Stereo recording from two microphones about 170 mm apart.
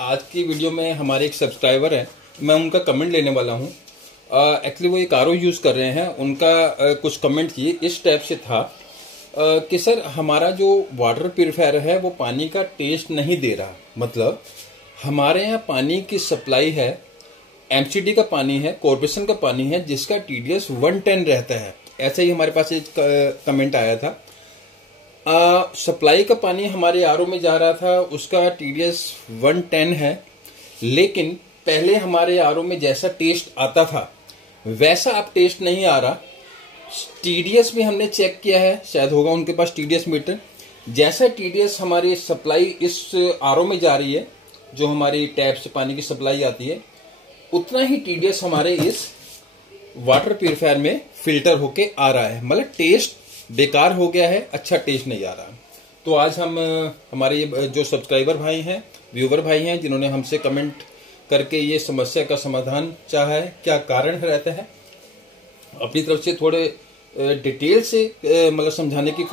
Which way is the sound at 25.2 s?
40° left (ahead or behind).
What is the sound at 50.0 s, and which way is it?
Speech, 40° left (ahead or behind).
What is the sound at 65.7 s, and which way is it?
Speech, 45° left (ahead or behind).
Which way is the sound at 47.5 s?
35° left (ahead or behind).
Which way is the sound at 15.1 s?
45° left (ahead or behind).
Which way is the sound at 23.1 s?
50° left (ahead or behind).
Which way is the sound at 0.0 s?
45° left (ahead or behind).